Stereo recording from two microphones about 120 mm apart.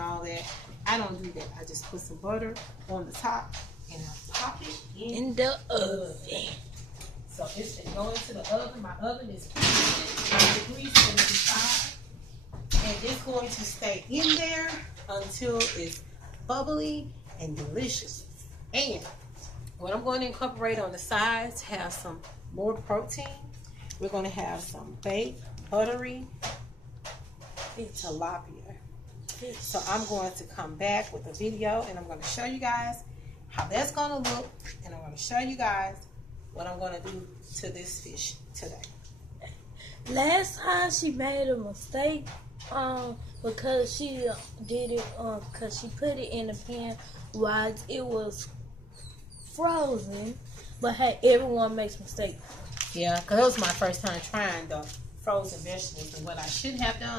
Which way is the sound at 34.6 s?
Centre (ahead or behind).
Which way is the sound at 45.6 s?
35° right (ahead or behind).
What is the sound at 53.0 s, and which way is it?
Speech, 5° left (ahead or behind).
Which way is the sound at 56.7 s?
10° left (ahead or behind).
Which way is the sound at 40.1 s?
30° right (ahead or behind).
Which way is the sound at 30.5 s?
10° left (ahead or behind).